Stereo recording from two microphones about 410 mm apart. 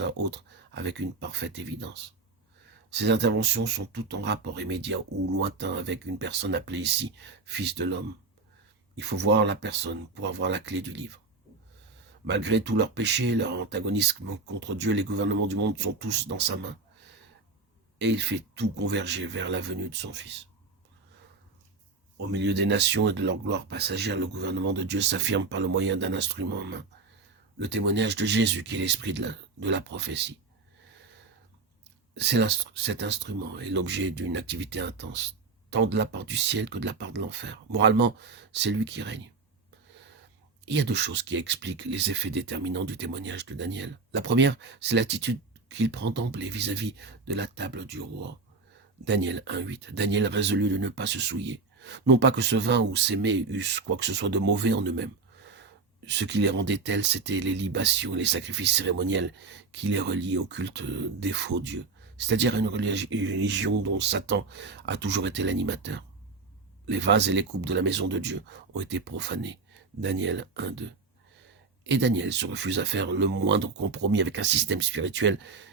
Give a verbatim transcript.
certains autres avec une parfaite évidence. Ces interventions sont toutes en rapport immédiat ou lointain avec une personne appelée ici « Fils de l'homme ». Il faut voir la personne pour avoir la clé du livre. Malgré tous leurs péchés, leur antagonisme contre Dieu, les gouvernements du monde sont tous dans sa main. Et il fait tout converger vers la venue de son Fils. Au milieu des nations et de leur gloire passagère, le gouvernement de Dieu s'affirme par le moyen d'un instrument en main, le témoignage de Jésus qui est l'esprit de la, de la prophétie. L'instru cet instrument est l'objet d'une activité intense, tant de la part du ciel que de la part de l'enfer. Moralement, c'est lui qui règne. Il y a deux choses qui expliquent les effets déterminants du témoignage de Daniel. La première, c'est l'attitude qu'il prend d'emblée vis-à-vis de la table du roi. Daniel un huit. Daniel résolut de ne pas se souiller. Non pas que ce vin ou ces mets eussent quoi que ce soit de mauvais en eux-mêmes. Ce qui les rendait tels, c'étaient les libations et les sacrifices cérémoniels qui les relient au culte des faux dieux, c'est-à-dire à une religion dont Satan a toujours été l'animateur. Les vases et les coupes de la maison de Dieu ont été profanés. Daniel un deux. Et Daniel se refuse à faire le moindre compromis avec un système spirituel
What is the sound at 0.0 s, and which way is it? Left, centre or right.
Speech, right.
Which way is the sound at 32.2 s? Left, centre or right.
Right.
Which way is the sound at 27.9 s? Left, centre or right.
Right.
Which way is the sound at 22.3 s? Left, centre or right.
Right.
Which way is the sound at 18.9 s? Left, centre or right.
Right.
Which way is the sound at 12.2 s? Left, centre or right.
Right.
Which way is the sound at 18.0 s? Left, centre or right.
Right.